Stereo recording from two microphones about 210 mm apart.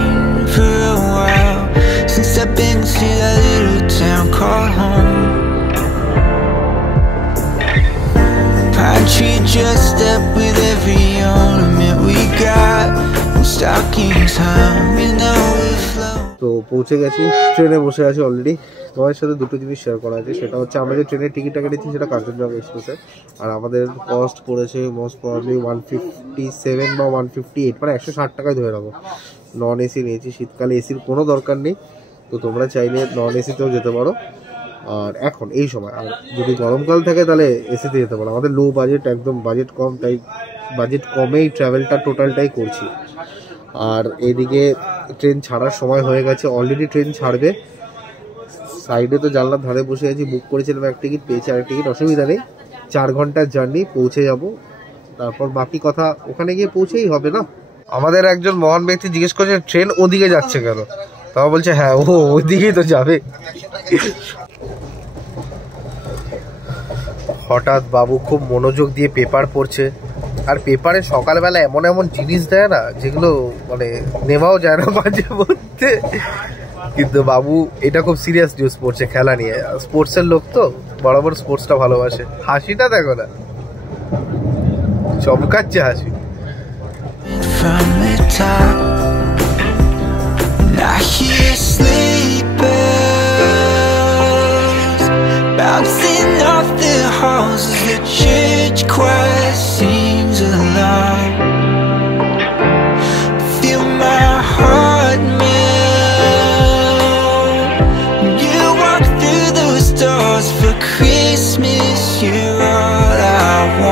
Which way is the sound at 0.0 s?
Centre (ahead or behind).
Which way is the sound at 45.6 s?
10° left (ahead or behind).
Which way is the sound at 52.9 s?
5° left (ahead or behind).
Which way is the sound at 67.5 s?
10° left (ahead or behind).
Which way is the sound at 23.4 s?
5° left (ahead or behind).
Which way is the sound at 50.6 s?
5° left (ahead or behind).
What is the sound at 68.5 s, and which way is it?
Speech, 15° left (ahead or behind).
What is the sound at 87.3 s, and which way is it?
Music, centre (ahead or behind).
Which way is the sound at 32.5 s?
5° left (ahead or behind).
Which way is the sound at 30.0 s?
5° left (ahead or behind).